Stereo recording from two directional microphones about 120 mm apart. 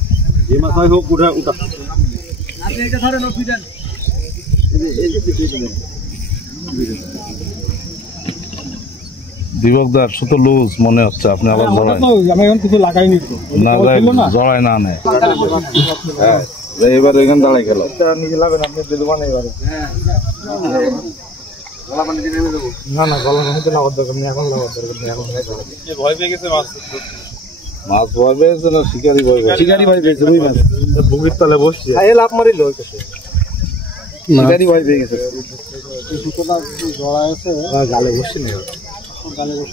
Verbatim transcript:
ये मासाय होक उठा उठा আপনি এটা ধরেন অফিডান এই যে পিছে দেন দিবকদার শুধু লুজ মনে হচ্ছে আপনি আবার জড়াই আমি এখন কিছু লাগাইনি তো না জড়াই না না হ্যাঁ এবার এখান দাঁড়াই গেল এটা নিজে লাগাবেন আপনি দিতে মানে এবারে হ্যাঁ গলা পানি দিয়ে দেব না না গলা পানি তো লাগার দরকার নেই এখন লাগার দরকার নেই এখন এই ভয় পেয়ে গেছে মাছ মাছ ভয় পেয়েছে না শিকারি ভয় পেয়েছে শিকারি ভয় পেয়েছে রুই মাছ বুগির তলে বসছে খাইয়ে লাভ মারিল ওইটাছে শিকারি ভয় পেয়ে গেছে এই দুটোটা জড়া আছে গালে বসছে না গালে বসে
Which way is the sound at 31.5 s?
45° left (ahead or behind).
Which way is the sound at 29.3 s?
35° left (ahead or behind).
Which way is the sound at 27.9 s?
70° left (ahead or behind).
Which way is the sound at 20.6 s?
5° right (ahead or behind).